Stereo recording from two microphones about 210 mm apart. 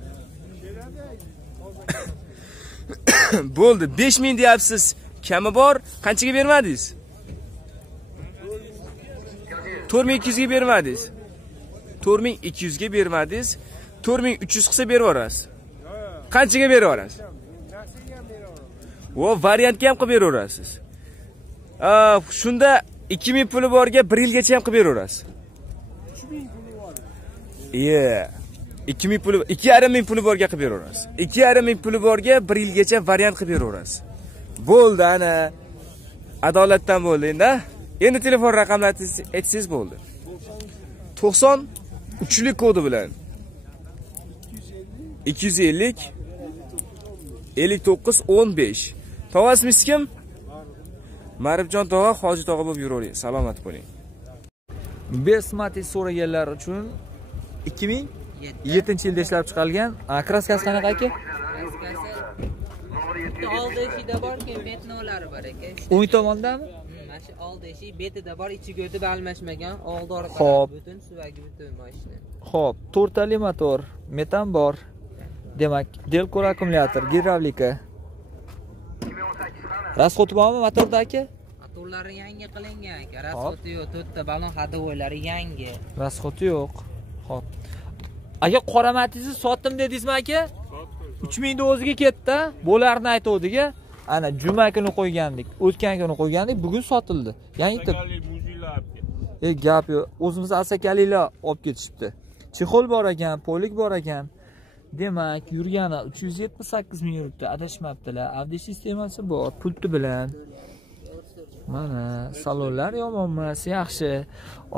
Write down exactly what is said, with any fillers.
Bo'ldi, besh ming deyapsiz. Kami bor, qanchaga bermadingiz? to'rt ming ikki yuz ga bermadingiz. to'rt ming ikki yuz ga bermadingiz. to'rt ming uch yuz qilsa berib yuborasiz. Qanchaga berib yuborasiz? O, variantga ham qilib berib yuborasiz. A, shunda ikki ming puli borga bir yilgacha ham qilib berib yuborasiz. uch ming puli bor. Ye. ikki ming puli, ikki yarim ming puli borga qilib berib yuborasiz. ikki yarim ming puli borga bir yilgacha variant qilib berib yuborasiz. Bo'ldi ana. Adolatdan bo'ldi endi. Endi telefon raqamlaringizni aytsangiz bo'ldi. to'qson uchlik kodi bilan ikki yuz ellik ellik to'qqiz o'n besh. Tog'asiz kim? Ma'rifjon tog'a, Hoji tog'a bo'lib yuravering. Salomat bo'ling. Besmati so'raganlar uchun ikki ming yettinchi yilda ishlab chiqarilgan. Kraskasi qanaqa aka? Kraskasi oldi eshikda bor, keyin betnolari bor aka. O'ng tomondami? Mana shu oldi eshik betida bor, ichiga o'tib almashmagan, oldi orqalari butun, suvagi butun mashina. Xo'p, to'rtali motor, metan bor. Demak, Delcor akkumulyator, gidravlika. Rasxoti bormi motorda aka? Motorlari yangi qilingan aka. Rasxoti yo'q, to'rtta balon hadovoylari yangi. Rasxoti yo'q. Xo'p. Aka, qora Matiz'ni sotdim dedingizmi aka? Sotdim. uch ming o'ziga ketdi, bo'larni aytuvdiga. Ana juma kuni qo'ygandik, o'tgan kuni qo'ygandik, bugun sotildi. Yangi tip. E, gap yo'q. O'zimiz asakaliklar olib ketishibdi. Chexol bor ekan, polik bor ekan. Demak, yurgani uch yuz yetmish sakkiz ming yuribdi, adashmabdilar. Avdi sistemasi bor, pulti bilan. Mana, salonlar yomon emas, yaxshi.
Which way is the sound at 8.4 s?
55° right (ahead or behind).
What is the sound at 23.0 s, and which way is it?
Speech, 5° right (ahead or behind).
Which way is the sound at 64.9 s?
50° right (ahead or behind).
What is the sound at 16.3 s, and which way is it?
Speech, 5° right (ahead or behind).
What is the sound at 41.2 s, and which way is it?
Speech, centre (ahead or behind).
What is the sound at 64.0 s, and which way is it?
Speech, 30° right (ahead or behind).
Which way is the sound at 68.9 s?
45° right (ahead or behind).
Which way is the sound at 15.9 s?
10° left (ahead or behind).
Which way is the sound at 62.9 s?
50° left (ahead or behind).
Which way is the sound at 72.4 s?
5° right (ahead or behind).